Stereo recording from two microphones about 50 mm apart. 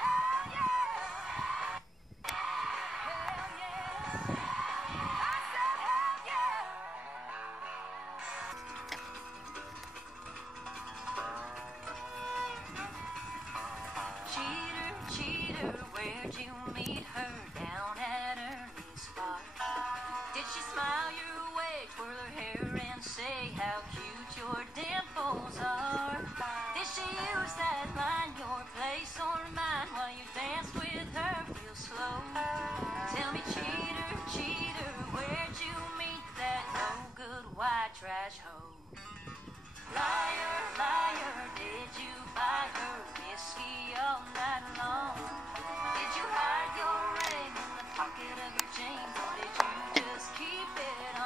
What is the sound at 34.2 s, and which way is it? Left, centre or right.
Music, centre.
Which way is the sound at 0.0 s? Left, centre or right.
Centre.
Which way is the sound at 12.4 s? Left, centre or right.
Centre.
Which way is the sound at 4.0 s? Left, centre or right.
Centre.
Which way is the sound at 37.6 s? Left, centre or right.
Centre.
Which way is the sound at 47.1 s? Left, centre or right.
Centre.